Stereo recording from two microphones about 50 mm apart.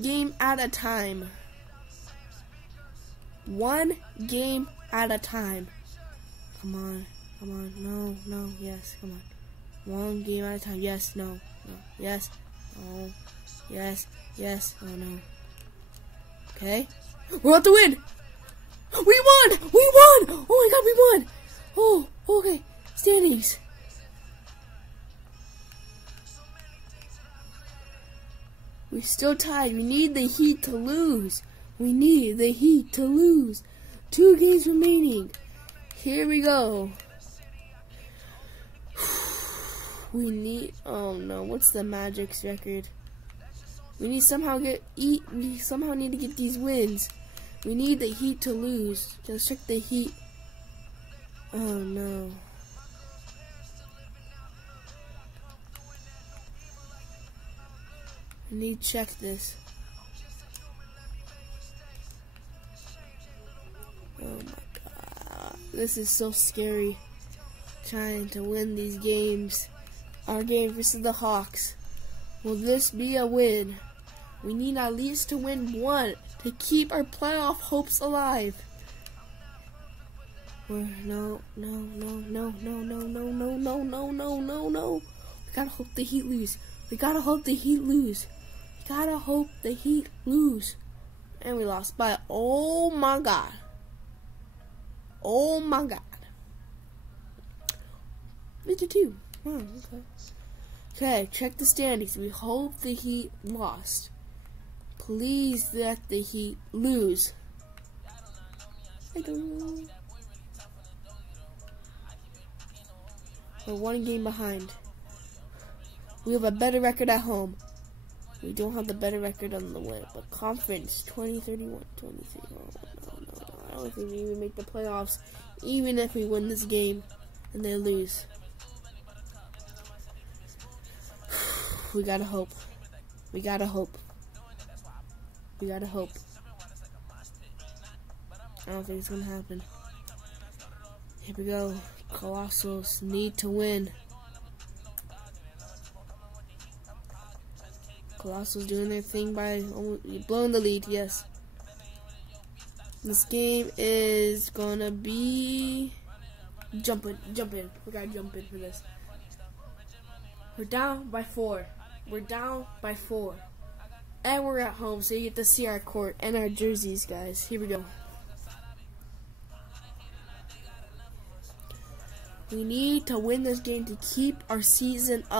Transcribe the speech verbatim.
game at a time. One game at a time. Come on, come on, no, no, yes, come on. One game at a time, yes, no, no, yes, no, yes, yes, oh no. Okay, we're about to win! We won! We won! Oh my god, we won! Oh, okay, standings. We're still tied. We need the Heat to lose. We need the Heat to lose. Two games remaining. Here we go. We need. Oh no! What's the Magic's record? We need somehow get eat. We somehow need to get these wins. We need the Heat to lose. Let's check the Heat. Oh no. I need to check this. Oh my god. This is so scary. Trying to win these games. Our game versus the Hawks. Will this be a win? We need at least to win one to keep our playoff hopes alive. We're, no, no, no, no, no, no, no, no, no, no, no, no, no. We gotta hope the Heat lose. We gotta hope the Heat lose. We gotta hope the Heat lose. And we lost by, oh my god. Oh my god. Me too. Oh, okay. Okay, check the standings. We hope the Heat lost. Please let the Heat lose. I don't know. We're one game behind. We have a better record at home. We don't have the better record on the way, but conference twenty, thirty-one, twenty-three. Oh, no, no, no. I don't think we even make the playoffs, even if we win this game and they lose. We gotta hope. We gotta hope. We gotta hope. I don't think it's gonna happen. Here we go. Colossals need to win. Colossals doing their thing by blowing the lead, yes. This game is gonna be jumping, jumping. We gotta jump in for this. We're down by four. We're down by four. And we're at home, so you get to see our court and our jerseys, guys. Here we go. We need to win this game to keep our season up.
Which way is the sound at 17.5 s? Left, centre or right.
Right.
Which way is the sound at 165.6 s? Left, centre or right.
Right.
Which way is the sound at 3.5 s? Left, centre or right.
Right.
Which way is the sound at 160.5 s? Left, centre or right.
Right.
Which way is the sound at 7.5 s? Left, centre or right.
Right.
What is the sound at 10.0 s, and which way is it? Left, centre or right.
Music, right.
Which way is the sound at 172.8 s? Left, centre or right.
Right.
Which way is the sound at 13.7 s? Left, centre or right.
Right.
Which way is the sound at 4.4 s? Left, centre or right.
Right.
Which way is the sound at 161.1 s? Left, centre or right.
Right.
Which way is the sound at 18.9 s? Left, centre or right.
Right.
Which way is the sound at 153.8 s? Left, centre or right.
Right.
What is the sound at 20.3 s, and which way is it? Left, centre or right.
Music, right.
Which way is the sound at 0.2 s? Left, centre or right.
Right.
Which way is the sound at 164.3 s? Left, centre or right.
Right.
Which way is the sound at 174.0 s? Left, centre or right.
Right.